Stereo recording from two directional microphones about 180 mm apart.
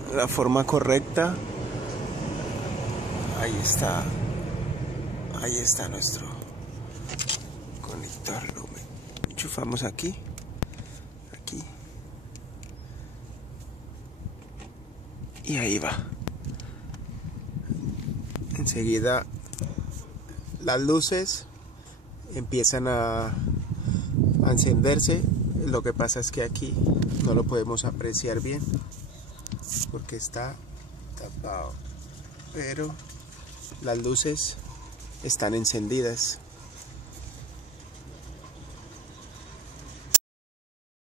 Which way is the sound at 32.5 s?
40° left (ahead or behind).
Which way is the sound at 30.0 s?
40° left (ahead or behind).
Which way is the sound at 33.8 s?
30° left (ahead or behind).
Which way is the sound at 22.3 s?
20° left (ahead or behind).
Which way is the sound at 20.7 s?
20° left (ahead or behind).